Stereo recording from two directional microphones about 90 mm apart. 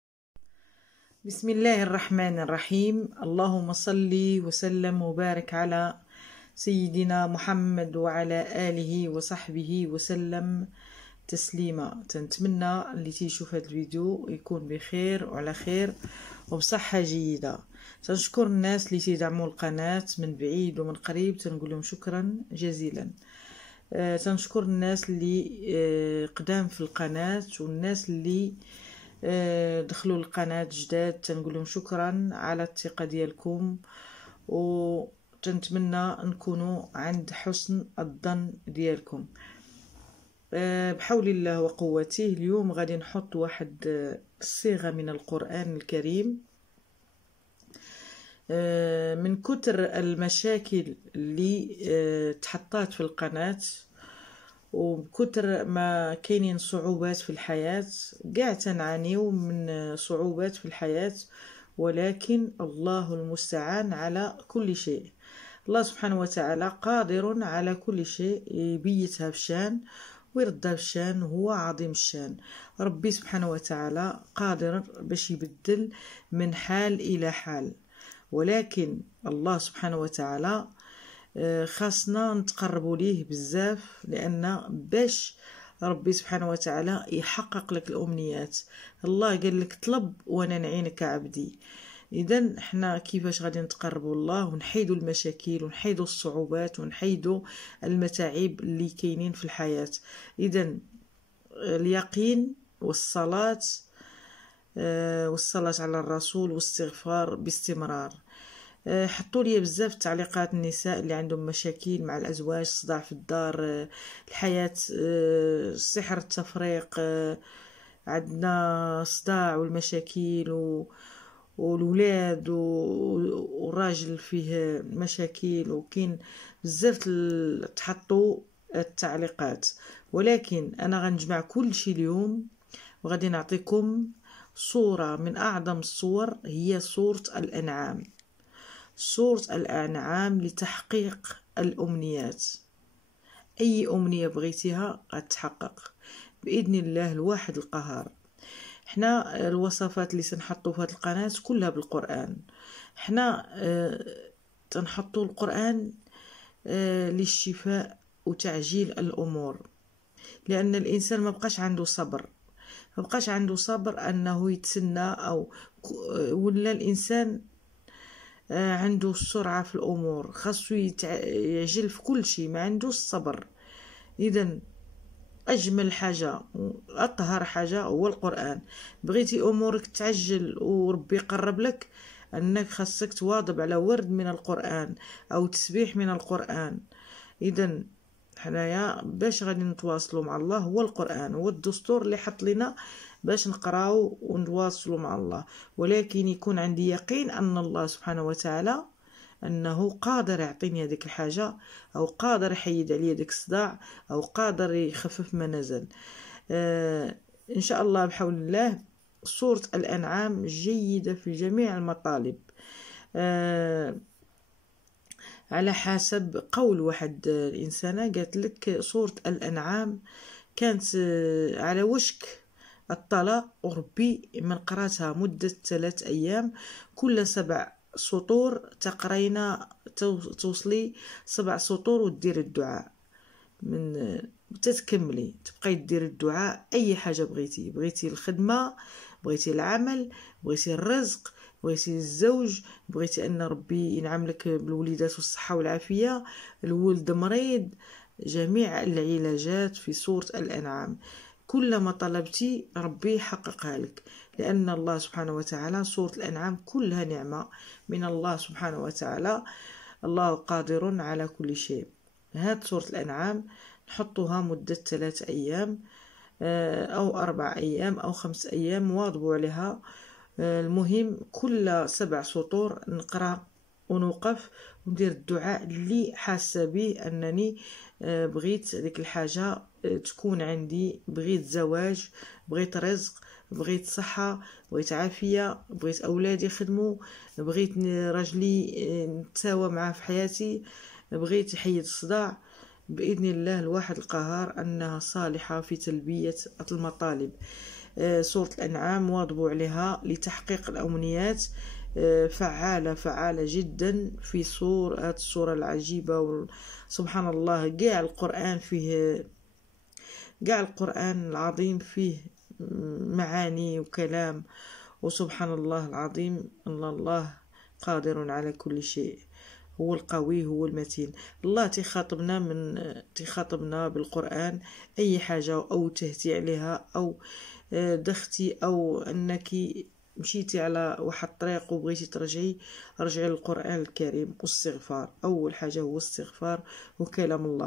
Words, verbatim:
بسم الله الرحمن الرحيم. اللهم صل وسلم وبارك على سيدنا محمد وعلى آله وصحبه وسلم تسليما. تنتمنى اللي تيشوف هذا الفيديو يكون بخير وعلى خير وبصحة جيدة. تنشكر الناس اللي تيدعموا القناة من بعيد ومن قريب، تنقول لهم شكرا جزيلا. أه تنشكر الناس اللي أه قدام في القناة والناس اللي أه دخلوا القناة جداد، تنقول لهم شكرا على الثقة ديالكم، وتنتمنى نكونوا عند حسن الظن ديالكم. أه بحول الله وقوته اليوم غادي نحط واحد الصيغة من القرآن الكريم. أه من كتر المشاكل اللي أه تحطات في القناة وبكتر ما كاينين صعوبات في الحياة، قاع تنعانيو من صعوبات في الحياة، ولكن الله المستعان على كل شيء. الله سبحانه وتعالى قادر على كل شيء، يبيتها بشان ويردها بشان، هو عظيم الشان. ربي سبحانه وتعالى قادر باش يبدل من حال إلى حال، ولكن الله سبحانه وتعالى خاصنا نتقربوا ليه بزاف، لأن باش ربي سبحانه وتعالى يحقق لك الأمنيات. الله قال لك طلب وانا نعينك عبدي. إذن احنا كيفاش غادي نتقربوا الله ونحيدوا المشاكل ونحيدوا الصعوبات ونحيدوا المتاعب اللي كاينين في الحياة؟ إذن اليقين والصلاة والصلاة على الرسول والاستغفار باستمرار. حطوا لي بزاف تعليقات النساء اللي عندهم مشاكل مع الازواج، صداع في الدار، الحياه، السحر، التفريق، عندنا صداع والمشاكل والولاد والراجل فيه مشاكل، وكاين بزاف تحطوا التعليقات. ولكن انا غنجمع كل شيء اليوم وغادي نعطيكم صوره من اعظم الصور، هي صوره الانعام. سورة الأنعام لتحقيق الأمنيات. أي أمنية بغيتيها غتحقق بإذن الله الواحد القهار. حنا الوصفات اللي سنحطو في هذه القناة كلها بالقرآن. حنا اه تنحطو القرآن اه للشفاء وتعجيل الأمور، لأن الإنسان ما بقاش عنده صبر، ما بقاش عنده صبر أنه يتسنى، أو ولا الإنسان عنده السرعة في الأمور، خاصو يعجل في كل شيء، ما عندوش الصبر. إذن أجمل حاجة وأطهر حاجة هو القرآن. بغيتي أمورك تعجل وربي يقرب لك، أنك خاصك تواظب على ورد من القرآن أو تسبيح من القرآن. إذن حنايا باش غادي نتواصلوا مع الله هو القرآن، هو الدستور اللي حط لنا باش نقراو ونتواصلوا مع الله. ولكن يكون عندي يقين ان الله سبحانه وتعالى انه قادر يعطيني هذيك الحاجه، او قادر يحيد عليا داك الصداع، او قادر يخفف ما نزل. آه ان شاء الله بحول الله. سورة الأنعام جيدة في جميع المطالب، آه على حسب قول واحد الإنسانة قالت لك سورة الأنعام كانت على وشك الطلاق، وربي من قراتها مدة ثلاث أيام كل سبع سطور تقرينا توصلي سبع سطور وتدير الدعاء من تتكملي، تبقاي دير الدعاء أي حاجة بغيتي، بغيتي الخدمة، بغيتي العمل، بغيتي الرزق، بغيتي الزوج، بغيتي ان ربي ينعم لك بالوليدات والصحه والعافيه، الولد مريض، جميع العلاجات في سوره الانعام كلما طلبتي ربي يحققها لك، لان الله سبحانه وتعالى سوره الانعام كلها نعمه من الله سبحانه وتعالى. الله قادر على كل شيء. هاد سوره الانعام نحطوها مده ثلاث ايام أو أربع أيام أو خمس أيام، واظبوا عليها. المهم كل سبع سطور نقرأ ونوقف وندير الدعاء اللي حاسة به أنني بغيت هذيك الحاجة تكون عندي، بغيت زواج، بغيت رزق، بغيت صحة، بغيت عافية، بغيت أولادي يخدموا، بغيت رجلي نتساوى معاه في حياتي، بغيت يحيد الصداع. بإذن الله الواحد القهار أنها صالحة في تلبية المطالب. آه سورة الأنعام واظبوا عليها لتحقيق الأمنيات، آه فعالة فعالة جدا في سورة السورة العجيبة. سبحان الله، قاع القرآن فيه، قاع القرآن العظيم فيه معاني وكلام، وسبحان الله العظيم أن الله قادر على كل شيء، هو القوي هو المتين. الله تخاطبنا من تخاطبنا بالقرآن، أي حاجة أو تهتي عليها أو دختي أو أنك مشيتي على واحد الطريق وبغيتي ترجعي، رجعي للقرآن الكريم واستغفار. أول حاجة هو استغفار وكلام الله.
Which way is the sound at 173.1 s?
15° left (ahead or behind).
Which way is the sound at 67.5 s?
20° left (ahead or behind).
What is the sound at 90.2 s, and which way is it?
Speech, 10° left (ahead or behind).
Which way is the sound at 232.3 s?
25° left (ahead or behind).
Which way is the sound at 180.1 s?
15° left (ahead or behind).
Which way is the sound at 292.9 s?
20° left (ahead or behind).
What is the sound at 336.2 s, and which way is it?
Speech, 15° left (ahead or behind).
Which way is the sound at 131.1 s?
10° left (ahead or behind).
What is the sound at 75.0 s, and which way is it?
Speech, 30° left (ahead or behind).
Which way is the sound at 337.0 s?
30° left (ahead or behind).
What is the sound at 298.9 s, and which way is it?
Speech, 20° left (ahead or behind).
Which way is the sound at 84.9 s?
15° left (ahead or behind).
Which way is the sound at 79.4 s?
15° left (ahead or behind).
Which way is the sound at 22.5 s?
15° left (ahead or behind).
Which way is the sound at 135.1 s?
15° left (ahead or behind).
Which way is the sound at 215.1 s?
20° left (ahead or behind).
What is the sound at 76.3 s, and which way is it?
Speech, 10° left (ahead or behind).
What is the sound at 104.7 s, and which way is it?
Speech, 15° left (ahead or behind).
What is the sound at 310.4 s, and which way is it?
Speech, 30° left (ahead or behind).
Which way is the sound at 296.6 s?
30° left (ahead or behind).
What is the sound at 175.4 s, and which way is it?
Speech, 15° left (ahead or behind).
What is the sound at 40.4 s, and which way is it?
Speech, 10° left (ahead or behind).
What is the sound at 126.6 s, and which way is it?
Speech, 20° left (ahead or behind).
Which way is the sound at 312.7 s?
10° left (ahead or behind).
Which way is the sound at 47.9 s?
20° left (ahead or behind).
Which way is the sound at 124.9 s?
25° left (ahead or behind).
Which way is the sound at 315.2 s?
15° left (ahead or behind).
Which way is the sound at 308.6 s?
30° left (ahead or behind).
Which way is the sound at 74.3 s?
10° left (ahead or behind).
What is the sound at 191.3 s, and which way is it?
Speech, 30° left (ahead or behind).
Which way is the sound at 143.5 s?
15° left (ahead or behind).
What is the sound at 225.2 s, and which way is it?
Speech, 15° left (ahead or behind).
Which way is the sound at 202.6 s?
15° left (ahead or behind).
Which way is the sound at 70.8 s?
10° left (ahead or behind).